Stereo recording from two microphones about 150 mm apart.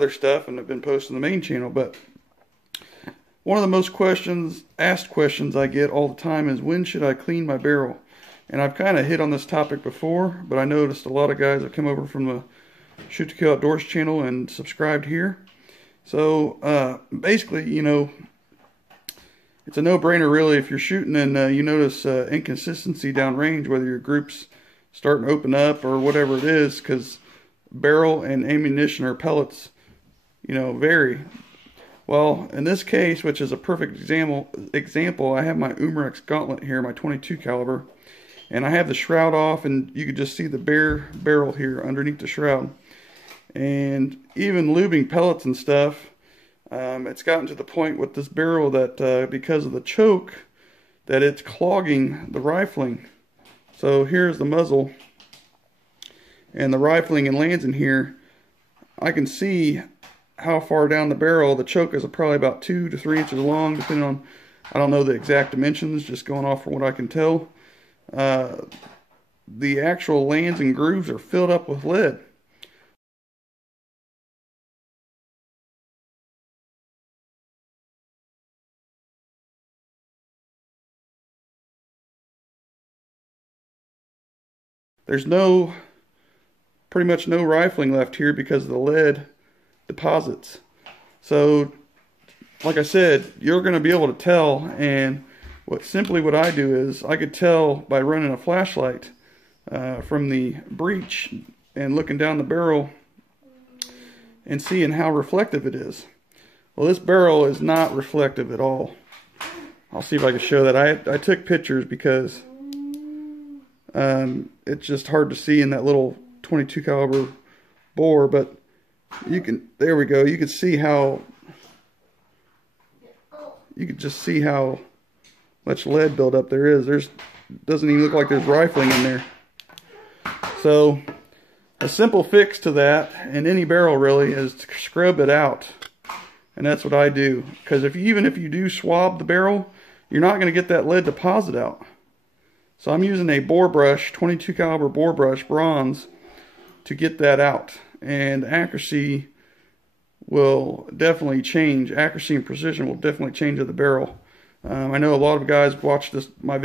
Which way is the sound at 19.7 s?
5° right (ahead or behind).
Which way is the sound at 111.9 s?
10° right (ahead or behind).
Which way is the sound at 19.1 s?
10° right (ahead or behind).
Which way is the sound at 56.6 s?
5° right (ahead or behind).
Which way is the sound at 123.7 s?
5° right (ahead or behind).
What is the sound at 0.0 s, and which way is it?
Speech, 5° right (ahead or behind).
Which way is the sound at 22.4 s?
5° right (ahead or behind).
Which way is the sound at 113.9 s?
10° right (ahead or behind).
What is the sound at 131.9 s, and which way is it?
Speech, 10° right (ahead or behind).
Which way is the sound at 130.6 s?
10° right (ahead or behind).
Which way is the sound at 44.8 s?
5° right (ahead or behind).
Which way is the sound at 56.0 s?
5° right (ahead or behind).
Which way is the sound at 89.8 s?
5° right (ahead or behind).